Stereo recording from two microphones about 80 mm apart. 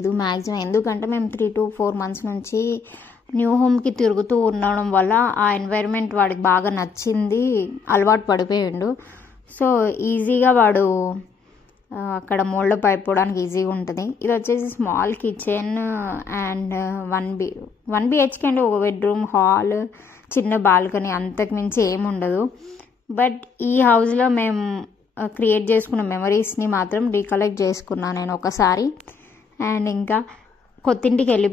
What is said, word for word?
Maximum ఎందుకంటే మేము three to four months నుంచి న్యూ హోమ్కి తిరుగుతూ ఉండడం వల్ల ఆ ఎన్వైరన్మెంట్ వాడికి బాగా నచ్చింది, అలవాటు పడిపోయిండు. సో ఈజీగా వాడు అక్కడ మోల్డ్ అయిపోవడానికి ఈజీగా ఉంటుంది. ఇది వచ్చేసి small kitchen and one B one BHK అంటే ఒక బెడ్రూమ్, హాల్, చిన్న బాల్కనీ, అంతకు మించి ఏమి ఉండదు. బట్ ఈ హౌస్లో మేము క్రియేట్ చేసుకున్న మెమరీస్ని మాత్రం రీకలెక్ట్ చేసుకున్నాను నేను ఒకసారి. అండ్ ఇంకా కొత్తింటికి వెళ్ళి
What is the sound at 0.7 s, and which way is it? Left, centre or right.
Speech, left.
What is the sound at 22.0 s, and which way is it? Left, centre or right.
A woman's voice, centre.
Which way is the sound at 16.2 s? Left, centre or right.
Left.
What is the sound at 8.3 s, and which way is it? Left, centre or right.
A woman's voice, left.